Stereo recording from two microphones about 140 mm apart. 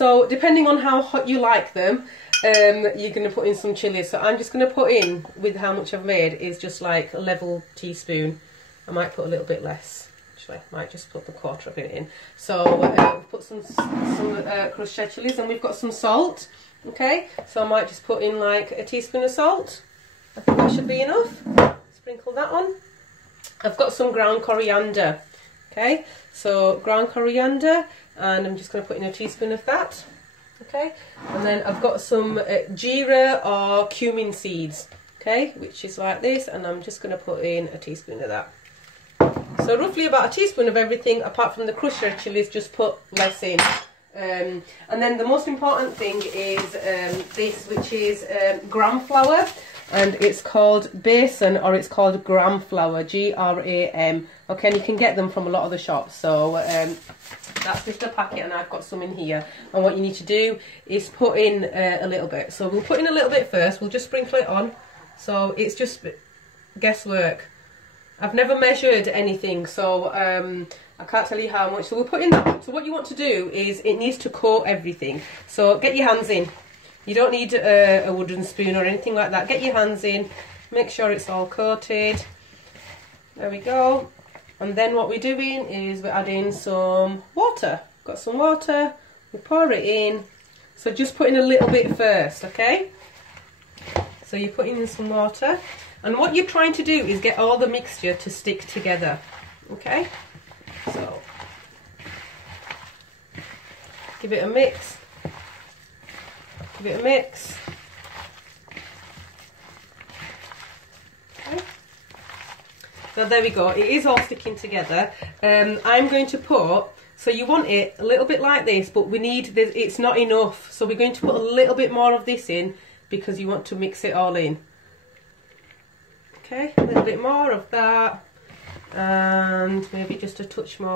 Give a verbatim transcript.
So depending on how hot you like them, um, you're going to put in some chillies. So I'm just going to put in, with how much I've made, is just like a level teaspoon. I might put a little bit less. Actually, I might just put the quarter of it in. So uh, we've put some, some uh, crushed red chillies, and we've got some salt. Okay, so I might just put in like a teaspoon of salt. I think that should be enough. Sprinkle that on. I've got some ground coriander. Okay, so ground coriander, and I'm just going to put in a teaspoon of that. Okay, and then I've got some uh, jeera or cumin seeds. Okay, which is like this, and I'm just going to put in a teaspoon of that. So roughly about a teaspoon of everything, apart from the crushed red chilies, just put less in. Um, and then the most important thing is um, this, which is um, gram flour, and it's called besan, or it's called gram flour, G R A M. Okay, and you can get them from a lot of the shops. So um, that's just a packet, and I've got some in here. And what you need to do is put in uh, a little bit. So we'll put in a little bit first. We'll just sprinkle it on. So it's just guesswork. I've never measured anything, so um, I can't tell you how much. So we'll put in that. So what you want to do is it needs to coat everything. So get your hands in. You don't need a, a wooden spoon or anything like that. Get your hands in. Make sure it's all coated. There we go. And then what we're doing is we're adding some water. Got some water. We pour it in. So just put in a little bit first, okay? So you put in some water. And what you're trying to do is get all the mixture to stick together, okay? So, give it a mix, give it a mix, okay? So there we go, it is all sticking together. Um, I'm going to put, so you want it a little bit like this, but we need, this, it's not enough, so we're going to put a little bit more of this in, because you want to mix it all in. Okay, a little bit more of that, and maybe just a touch more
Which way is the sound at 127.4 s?
50° left (ahead or behind).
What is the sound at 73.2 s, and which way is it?
Speech, 45° left (ahead or behind).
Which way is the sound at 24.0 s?
30° left (ahead or behind).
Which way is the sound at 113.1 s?
50° left (ahead or behind).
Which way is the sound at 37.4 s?
40° left (ahead or behind).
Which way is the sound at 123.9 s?
50° left (ahead or behind).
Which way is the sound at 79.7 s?
50° left (ahead or behind).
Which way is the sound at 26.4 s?
45° left (ahead or behind).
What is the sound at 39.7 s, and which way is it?
Speech, 40° left (ahead or behind).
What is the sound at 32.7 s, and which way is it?
Speech, 35° left (ahead or behind).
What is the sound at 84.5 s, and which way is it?
Speech, 45° left (ahead or behind).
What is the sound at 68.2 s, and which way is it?
Speech, 45° left (ahead or behind).